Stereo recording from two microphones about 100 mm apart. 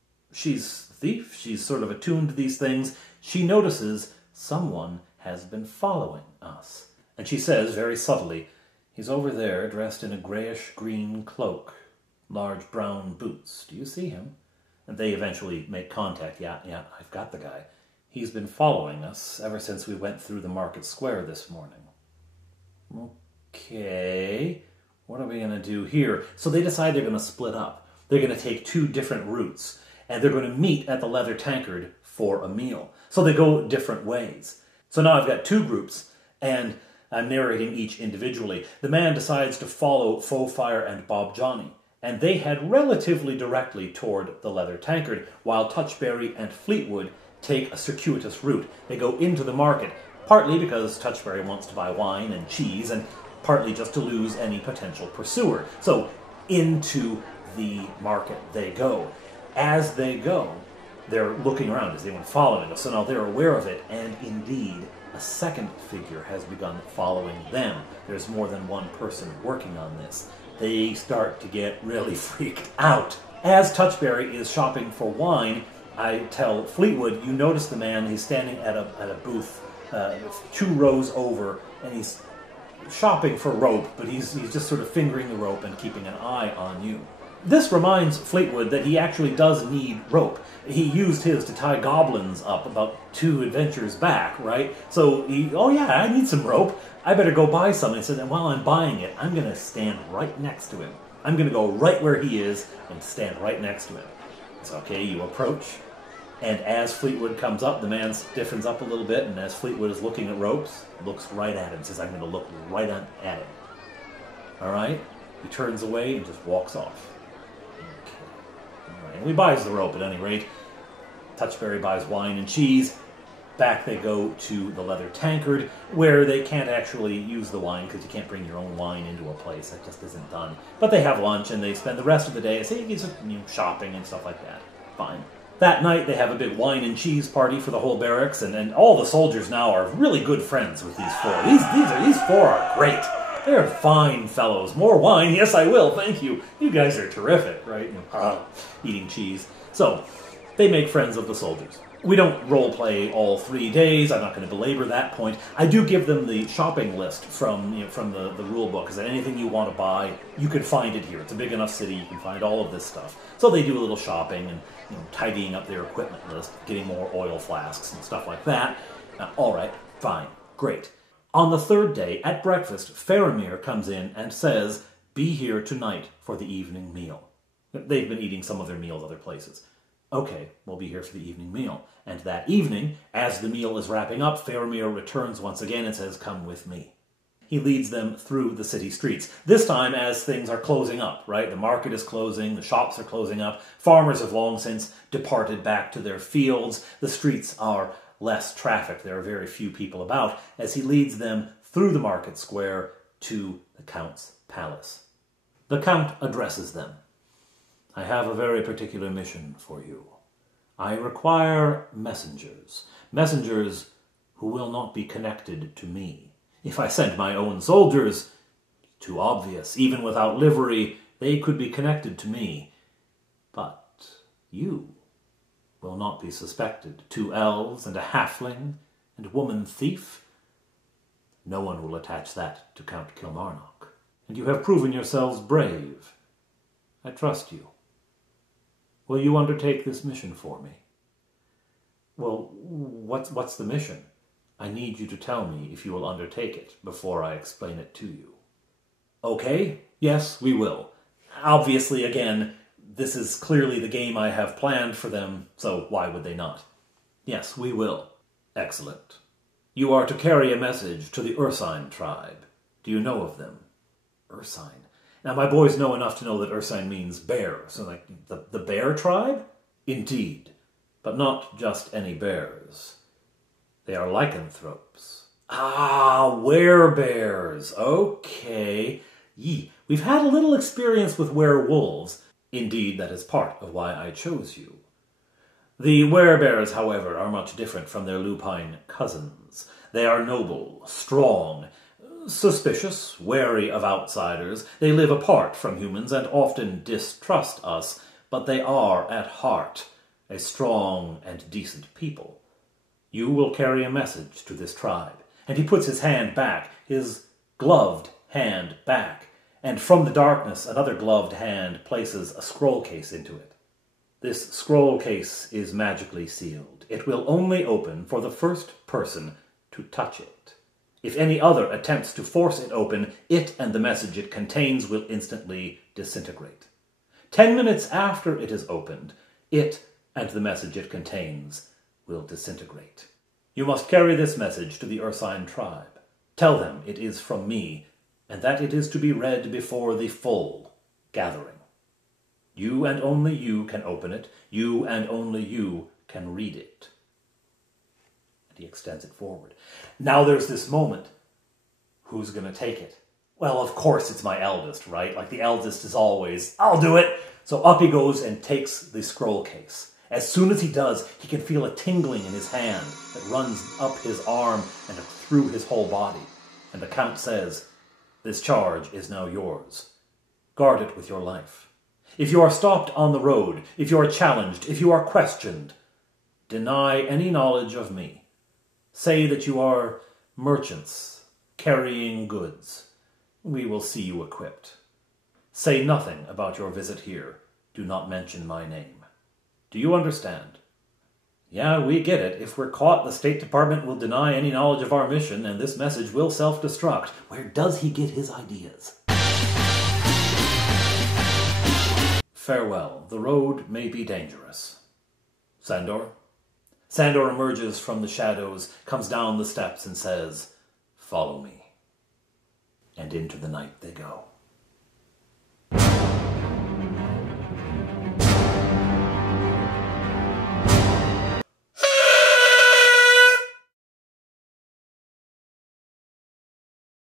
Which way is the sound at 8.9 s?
15° right (ahead or behind).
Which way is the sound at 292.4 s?
20° right (ahead or behind).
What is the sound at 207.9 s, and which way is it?
Speech, 10° right (ahead or behind).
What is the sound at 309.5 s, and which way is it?
Speech, 15° right (ahead or behind).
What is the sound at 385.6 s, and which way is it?
Speech, 10° right (ahead or behind).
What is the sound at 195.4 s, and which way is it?
Speech, 10° right (ahead or behind).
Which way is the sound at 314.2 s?
10° right (ahead or behind).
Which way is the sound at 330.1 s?
10° right (ahead or behind).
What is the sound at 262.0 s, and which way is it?
Speech, centre (ahead or behind).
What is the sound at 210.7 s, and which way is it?
Speech, 10° right (ahead or behind).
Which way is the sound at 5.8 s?
15° right (ahead or behind).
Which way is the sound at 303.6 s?
15° right (ahead or behind).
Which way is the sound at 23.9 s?
10° right (ahead or behind).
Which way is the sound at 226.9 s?
10° right (ahead or behind).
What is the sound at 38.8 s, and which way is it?
Speech, 15° right (ahead or behind).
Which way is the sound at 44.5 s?
15° right (ahead or behind).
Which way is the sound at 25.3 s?
10° right (ahead or behind).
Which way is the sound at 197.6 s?
10° right (ahead or behind).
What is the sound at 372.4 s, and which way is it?
Speech, 15° right (ahead or behind).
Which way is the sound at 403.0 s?
10° right (ahead or behind).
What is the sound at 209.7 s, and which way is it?
Speech, 20° right (ahead or behind).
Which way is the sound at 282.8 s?
Centre (ahead or behind).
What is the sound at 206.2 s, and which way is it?
Speech, 10° right (ahead or behind).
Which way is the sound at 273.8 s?
10° right (ahead or behind).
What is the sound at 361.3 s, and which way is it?
Speech, 5° right (ahead or behind).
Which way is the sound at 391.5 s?
10° right (ahead or behind).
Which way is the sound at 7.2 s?
20° right (ahead or behind).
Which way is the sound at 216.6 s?
15° right (ahead or behind).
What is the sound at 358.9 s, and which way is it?
Speech, 10° right (ahead or behind).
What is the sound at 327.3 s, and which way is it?
Speech, 15° right (ahead or behind).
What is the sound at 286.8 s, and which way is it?
Speech, 10° right (ahead or behind).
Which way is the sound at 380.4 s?
10° right (ahead or behind).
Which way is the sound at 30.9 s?
5° right (ahead or behind).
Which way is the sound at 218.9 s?
15° right (ahead or behind).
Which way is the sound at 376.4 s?
10° right (ahead or behind).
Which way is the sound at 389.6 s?
15° right (ahead or behind).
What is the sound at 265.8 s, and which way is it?
Speech, 15° right (ahead or behind).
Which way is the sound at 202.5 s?
5° left (ahead or behind).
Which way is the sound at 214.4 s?
20° right (ahead or behind).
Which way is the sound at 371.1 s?
5° right (ahead or behind).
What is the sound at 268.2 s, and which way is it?
Speech, 20° right (ahead or behind).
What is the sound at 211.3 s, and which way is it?
Speech, 20° right (ahead or behind).